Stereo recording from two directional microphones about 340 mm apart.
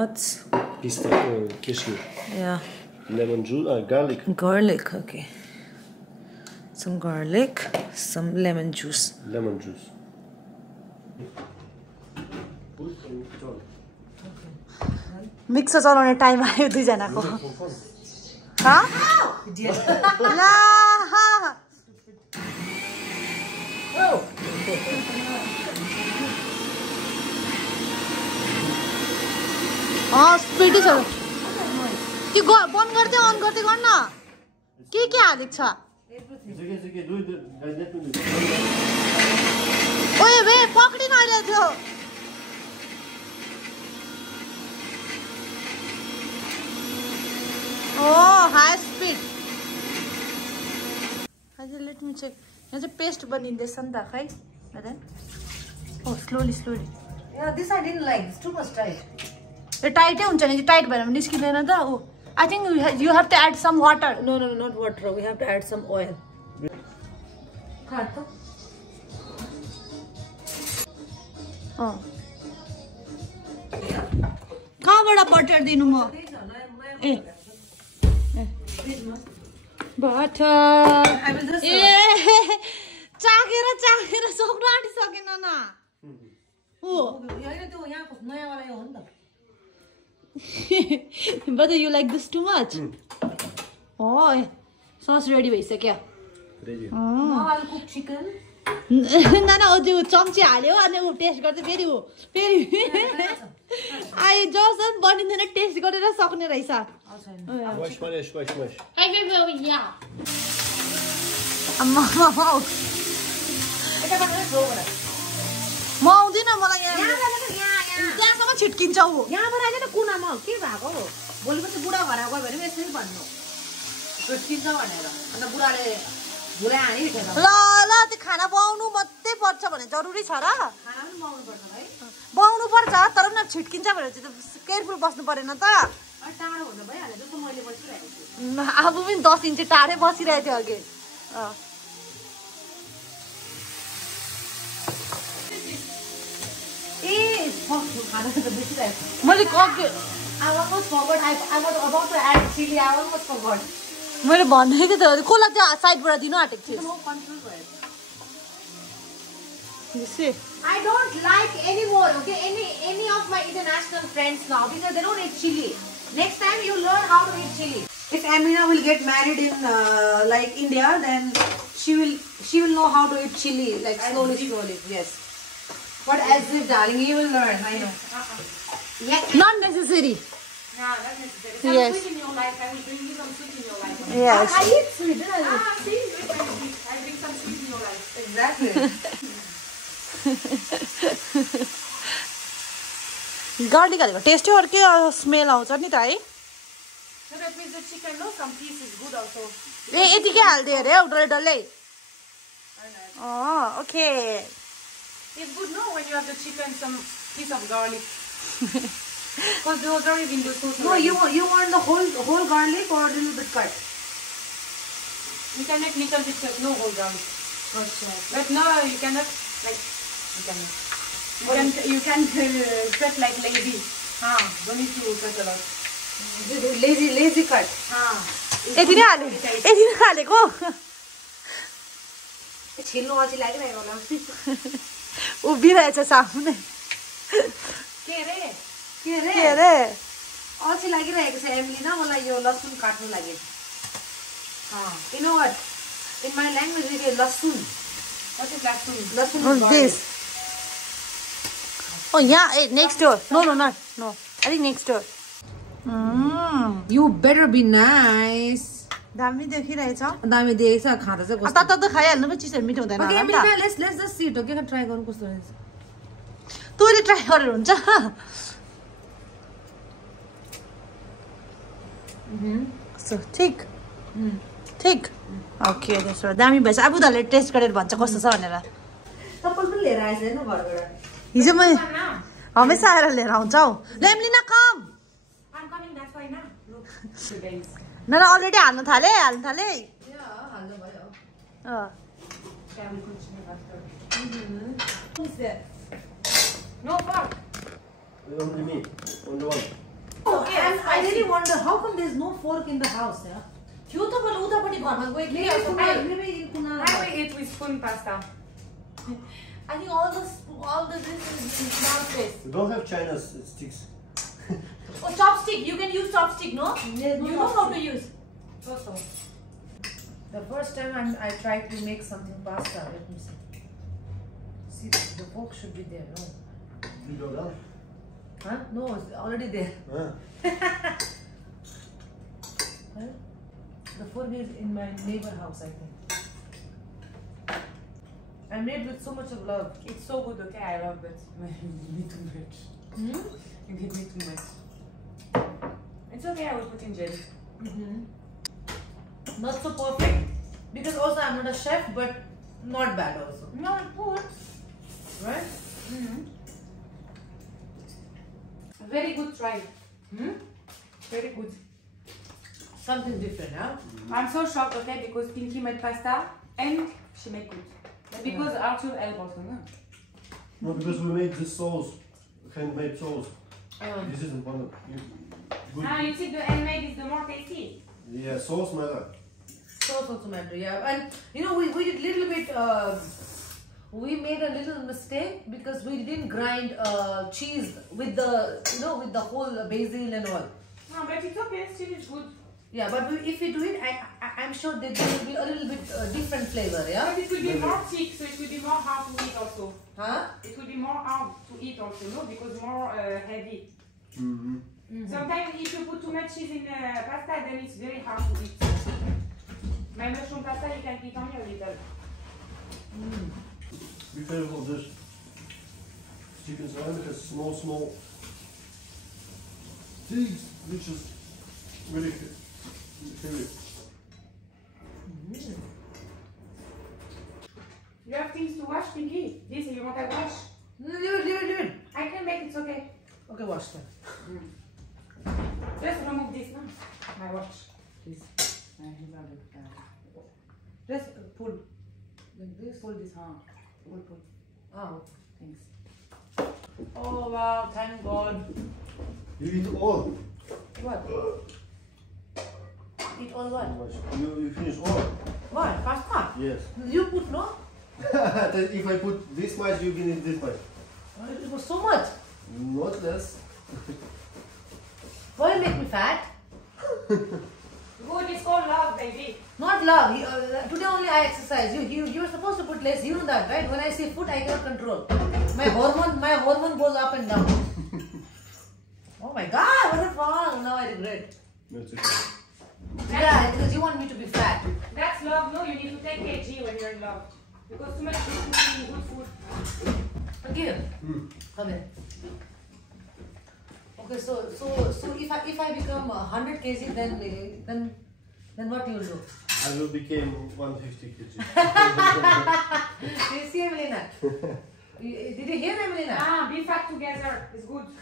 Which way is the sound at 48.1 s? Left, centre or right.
Centre.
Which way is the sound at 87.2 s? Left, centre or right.
Centre.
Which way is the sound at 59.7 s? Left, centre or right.
Centre.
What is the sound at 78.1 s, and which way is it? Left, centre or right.
Music, centre.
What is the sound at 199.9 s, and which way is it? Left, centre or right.
Speech, centre.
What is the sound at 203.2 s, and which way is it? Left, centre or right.
Speech, centre.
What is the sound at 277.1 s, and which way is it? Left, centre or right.
A woman's voice, centre.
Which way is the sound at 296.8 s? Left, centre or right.
Centre.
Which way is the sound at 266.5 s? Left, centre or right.
Centre.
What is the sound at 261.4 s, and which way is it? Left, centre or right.
A woman's voice, centre.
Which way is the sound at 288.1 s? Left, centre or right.
Centre.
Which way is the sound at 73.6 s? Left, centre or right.
Centre.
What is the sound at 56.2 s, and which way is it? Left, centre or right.
A woman's voice, centre.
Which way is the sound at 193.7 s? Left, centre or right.
Centre.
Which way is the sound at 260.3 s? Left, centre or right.
Centre.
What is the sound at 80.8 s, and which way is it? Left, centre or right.
A woman's voice, centre.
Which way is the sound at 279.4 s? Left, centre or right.
Centre.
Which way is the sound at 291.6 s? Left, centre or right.
Centre.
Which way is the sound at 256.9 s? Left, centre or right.
Centre.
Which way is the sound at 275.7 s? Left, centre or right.
Centre.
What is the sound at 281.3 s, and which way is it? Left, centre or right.
A woman's voice, centre.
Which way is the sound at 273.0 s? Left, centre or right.
Centre.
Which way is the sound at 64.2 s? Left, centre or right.
Left.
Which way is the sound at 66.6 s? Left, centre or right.
Left.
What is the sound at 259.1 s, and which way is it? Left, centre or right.
A woman's voice, centre.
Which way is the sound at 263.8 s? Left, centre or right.
Centre.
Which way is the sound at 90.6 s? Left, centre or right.
Centre.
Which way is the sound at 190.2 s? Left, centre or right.
Centre.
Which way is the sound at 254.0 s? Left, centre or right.
Centre.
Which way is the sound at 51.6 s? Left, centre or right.
Centre.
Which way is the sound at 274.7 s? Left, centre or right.
Centre.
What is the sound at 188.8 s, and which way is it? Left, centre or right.
Stir, centre.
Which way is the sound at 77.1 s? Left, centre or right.
Centre.